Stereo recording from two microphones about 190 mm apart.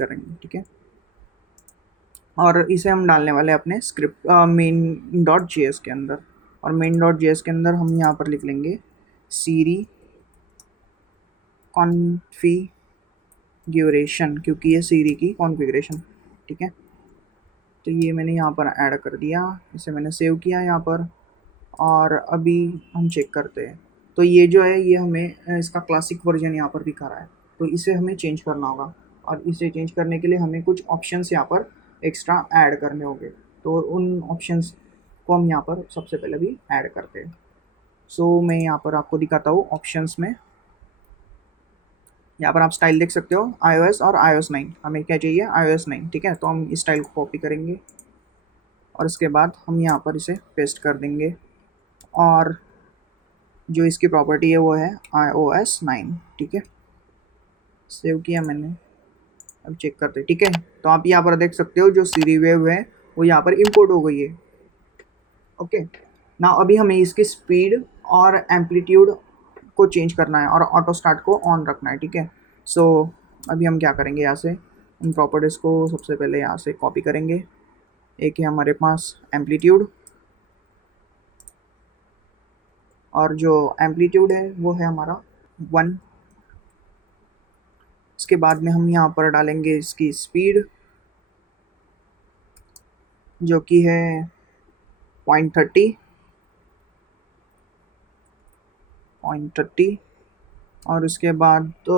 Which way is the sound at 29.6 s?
55° right (ahead or behind).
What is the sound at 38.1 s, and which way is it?
Speech, 50° right (ahead or behind).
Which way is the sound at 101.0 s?
45° right (ahead or behind).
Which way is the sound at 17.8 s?
40° right (ahead or behind).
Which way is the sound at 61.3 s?
45° right (ahead or behind).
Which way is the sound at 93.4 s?
50° right (ahead or behind).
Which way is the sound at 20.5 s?
50° right (ahead or behind).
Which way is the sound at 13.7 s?
50° right (ahead or behind).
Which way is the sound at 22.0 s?
45° right (ahead or behind).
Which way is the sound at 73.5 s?
50° right (ahead or behind).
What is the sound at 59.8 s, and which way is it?
Speech, 45° right (ahead or behind).